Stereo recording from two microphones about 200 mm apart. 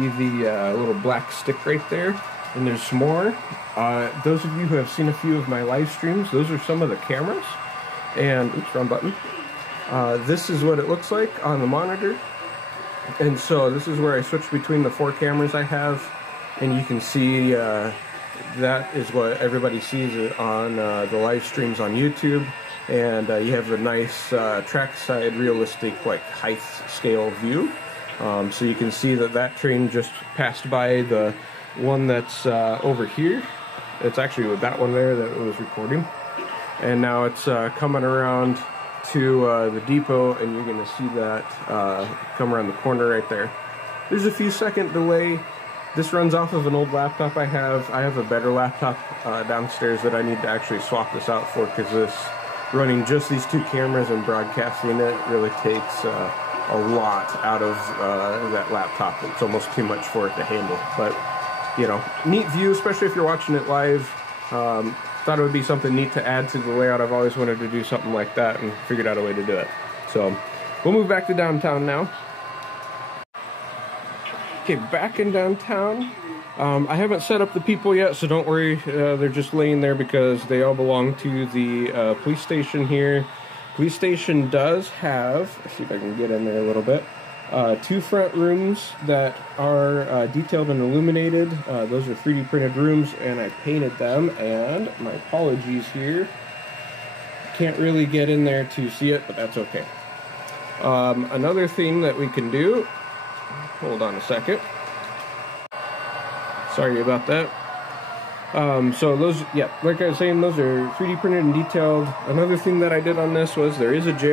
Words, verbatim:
The uh, little black stick right there, and there's some more. Uh, those of you who have seen a few of my live streams, those are some of the cameras. And oops, wrong button. Uh, this is what it looks like on the monitor. And so this is where I switch between the four cameras I have, and you can see uh, that is what everybody sees on uh, the live streams on YouTube. And uh, you have the nice uh, trackside realistic like height scale view. Um, so you can see that that train just passed by the one that's uh, over here. It's actually with that one there that it was recording. And now it's uh, coming around to uh, the depot, and you're going to see that uh, come around the corner right there. There's a few second delay. This runs off of an old laptop I have. I have a better laptop uh, downstairs that I need to actually swap this out for, because this running just these two cameras and broadcasting it really takes uh, a lot out of uh, that laptop. It's almost too much for it to handle. But, you know, neat view, especially if you're watching it live. Um, thought it would be something neat to add to the layout. I've always wanted to do something like that and figured out a way to do it. So, we'll move back to downtown now. Okay, back in downtown. Um, I haven't set up the people yet, so don't worry. Uh, they're just laying there because they all belong to the uh, police station here. Police station does have, let's see if I can get in there a little bit, uh, two front rooms that are uh, detailed and illuminated. Uh, those are three D printed rooms, and I painted them, and my apologies here. Can't really get in there to see it, but that's okay. Um, another thing that we can do, hold on a second. Sorry about that. Um, so those, yeah, like I was saying, those are three D printed and detailed. Another thing that I did on this was there is a jail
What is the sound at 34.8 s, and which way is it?
Speech, 15° left (ahead or behind).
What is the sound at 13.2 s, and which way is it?
Speech, 15° left (ahead or behind).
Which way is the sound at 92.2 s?
20° right (ahead or behind).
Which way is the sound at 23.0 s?
15° left (ahead or behind).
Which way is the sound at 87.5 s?
15° right (ahead or behind).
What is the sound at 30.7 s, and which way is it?
Speech, centre (ahead or behind).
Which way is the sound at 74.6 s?
10° left (ahead or behind).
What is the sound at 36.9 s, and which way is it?
Speech, 10° left (ahead or behind).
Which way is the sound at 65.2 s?
10° left (ahead or behind).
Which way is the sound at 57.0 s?
15° left (ahead or behind).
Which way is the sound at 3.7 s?
5° right (ahead or behind).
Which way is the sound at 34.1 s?
Centre (ahead or behind).